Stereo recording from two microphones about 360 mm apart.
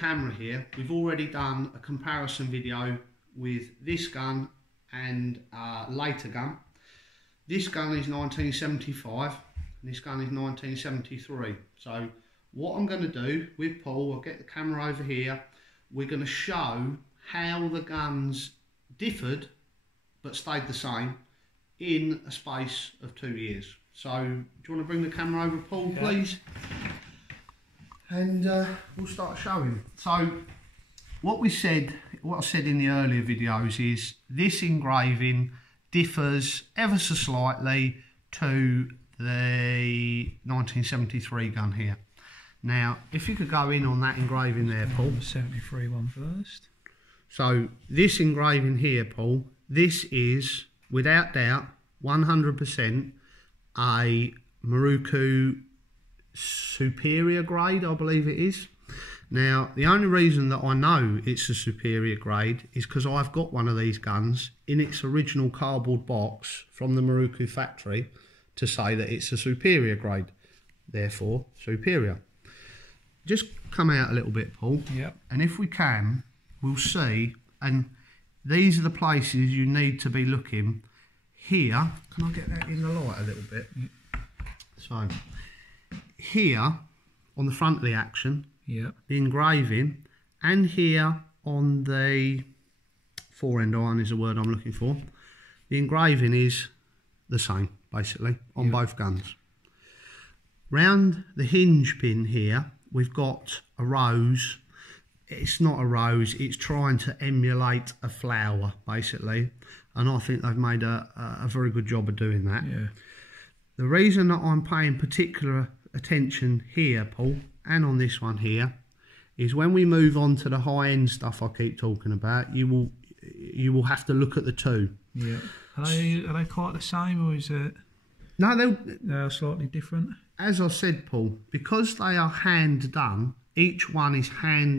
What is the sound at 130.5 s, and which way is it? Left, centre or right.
Speech, centre.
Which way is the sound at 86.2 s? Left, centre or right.
Centre.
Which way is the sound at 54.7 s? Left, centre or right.
Centre.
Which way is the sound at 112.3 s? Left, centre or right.
Centre.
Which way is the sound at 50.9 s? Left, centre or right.
Centre.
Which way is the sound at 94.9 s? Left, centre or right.
Centre.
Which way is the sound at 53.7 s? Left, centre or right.
Right.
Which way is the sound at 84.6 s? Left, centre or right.
Centre.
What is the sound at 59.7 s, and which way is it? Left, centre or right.
Speech, centre.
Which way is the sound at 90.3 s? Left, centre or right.
Centre.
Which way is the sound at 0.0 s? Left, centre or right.
Centre.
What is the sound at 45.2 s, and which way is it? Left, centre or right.
Speech, centre.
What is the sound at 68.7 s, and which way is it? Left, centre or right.
Speech, centre.